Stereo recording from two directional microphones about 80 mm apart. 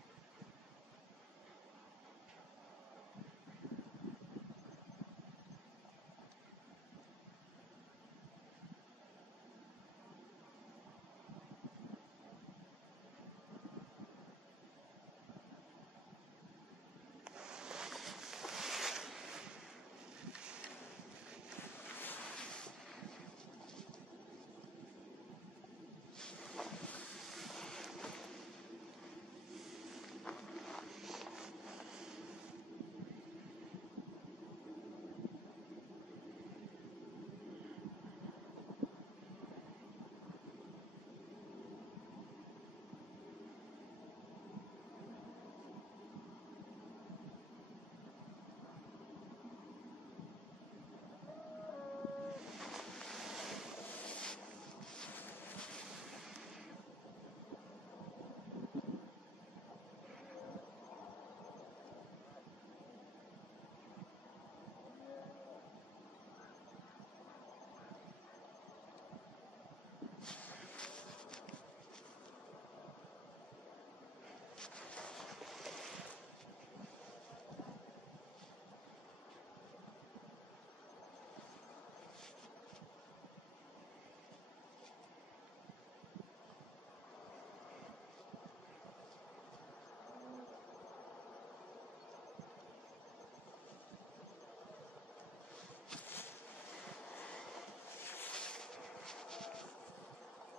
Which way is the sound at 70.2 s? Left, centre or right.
Centre.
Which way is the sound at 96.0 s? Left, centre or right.
Left.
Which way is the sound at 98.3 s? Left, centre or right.
Centre.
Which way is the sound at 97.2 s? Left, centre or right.
Centre.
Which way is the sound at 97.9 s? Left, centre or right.
Left.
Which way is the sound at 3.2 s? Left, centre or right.
Centre.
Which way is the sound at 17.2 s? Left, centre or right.
Centre.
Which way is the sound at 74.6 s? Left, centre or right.
Centre.